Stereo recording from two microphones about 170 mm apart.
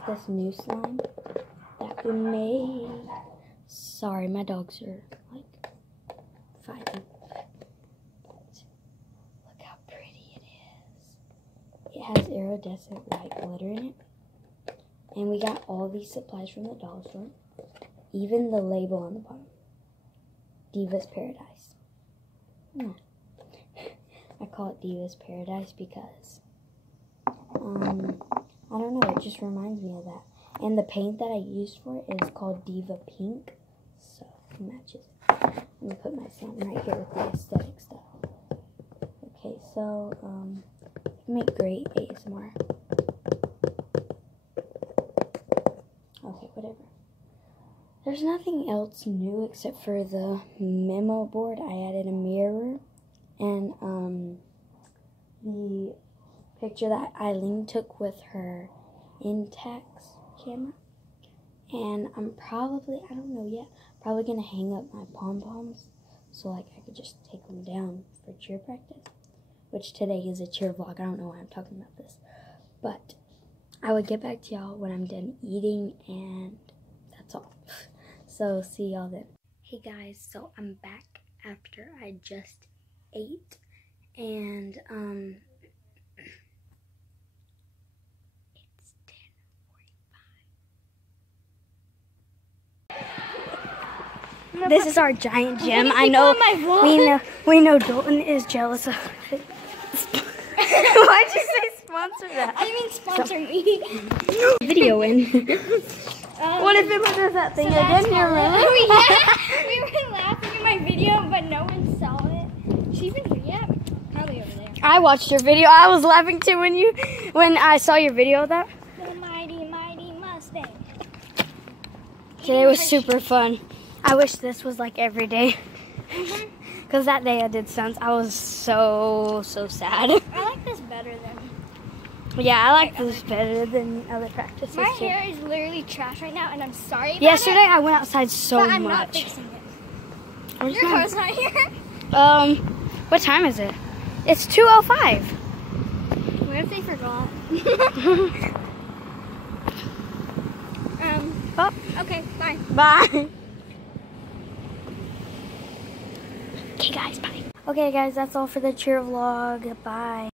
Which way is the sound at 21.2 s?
15° right (ahead or behind).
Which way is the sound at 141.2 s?
45° right (ahead or behind).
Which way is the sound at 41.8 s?
50° left (ahead or behind).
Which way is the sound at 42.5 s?
60° left (ahead or behind).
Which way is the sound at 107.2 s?
15° right (ahead or behind).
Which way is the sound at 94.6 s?
5° left (ahead or behind).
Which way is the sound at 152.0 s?
60° right (ahead or behind).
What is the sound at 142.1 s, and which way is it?
A woman's voice, 35° right (ahead or behind).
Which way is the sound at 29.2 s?
10° right (ahead or behind).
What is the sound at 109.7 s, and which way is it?
A child's voice, 45° right (ahead or behind).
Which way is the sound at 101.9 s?
5° right (ahead or behind).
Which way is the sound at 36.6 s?
50° left (ahead or behind).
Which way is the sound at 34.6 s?
5° right (ahead or behind).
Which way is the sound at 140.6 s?
25° right (ahead or behind).